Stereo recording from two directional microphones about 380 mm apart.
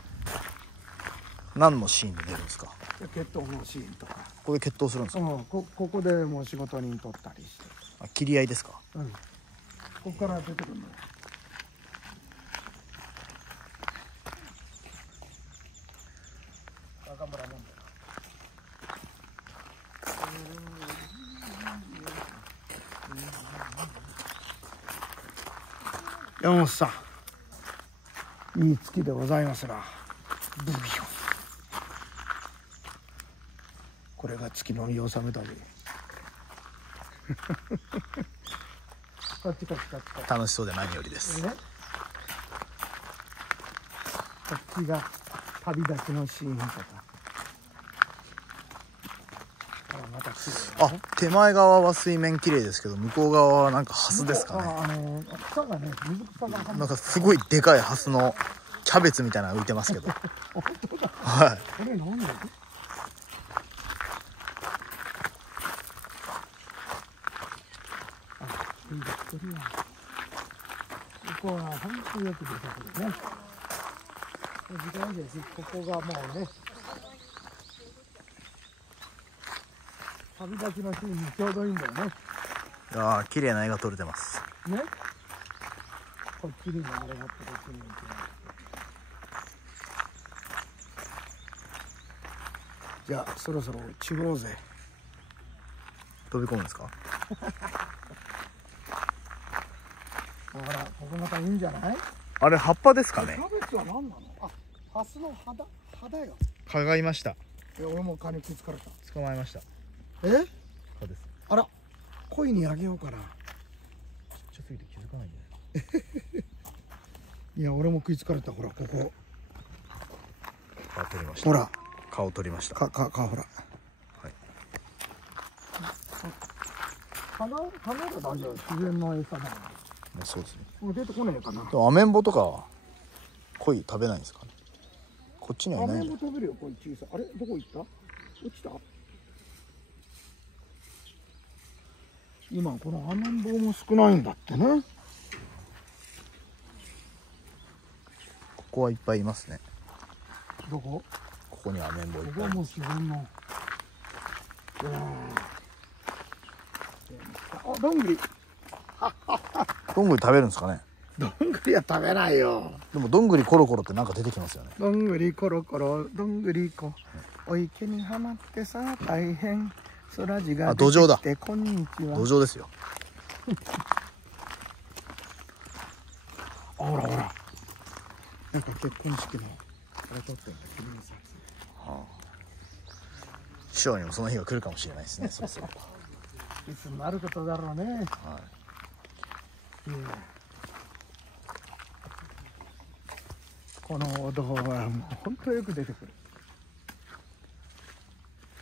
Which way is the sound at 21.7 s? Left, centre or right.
Centre.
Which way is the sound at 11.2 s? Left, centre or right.
Centre.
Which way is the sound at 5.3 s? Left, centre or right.
Centre.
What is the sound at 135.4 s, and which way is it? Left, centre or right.
Speech, centre.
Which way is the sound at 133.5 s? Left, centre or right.
Centre.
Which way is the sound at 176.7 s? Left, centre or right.
Centre.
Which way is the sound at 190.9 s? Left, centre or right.
Centre.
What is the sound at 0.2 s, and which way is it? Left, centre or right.
Walk, centre.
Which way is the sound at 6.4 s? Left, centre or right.
Centre.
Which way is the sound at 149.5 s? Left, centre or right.
Centre.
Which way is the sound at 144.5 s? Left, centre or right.
Left.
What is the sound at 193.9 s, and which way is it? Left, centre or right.
Speech, centre.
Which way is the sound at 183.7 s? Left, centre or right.
Centre.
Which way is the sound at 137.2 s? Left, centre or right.
Centre.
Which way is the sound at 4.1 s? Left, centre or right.
Centre.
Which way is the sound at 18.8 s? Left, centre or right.
Centre.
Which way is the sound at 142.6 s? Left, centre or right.
Centre.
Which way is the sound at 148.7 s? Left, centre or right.
Centre.